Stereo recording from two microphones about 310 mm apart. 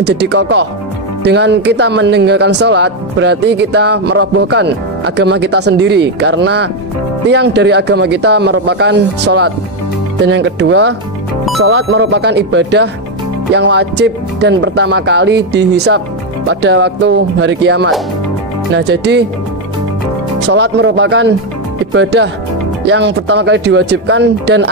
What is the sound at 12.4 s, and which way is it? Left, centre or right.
Speech, right.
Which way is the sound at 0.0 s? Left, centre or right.
Right.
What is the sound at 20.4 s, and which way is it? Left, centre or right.
Speech, right.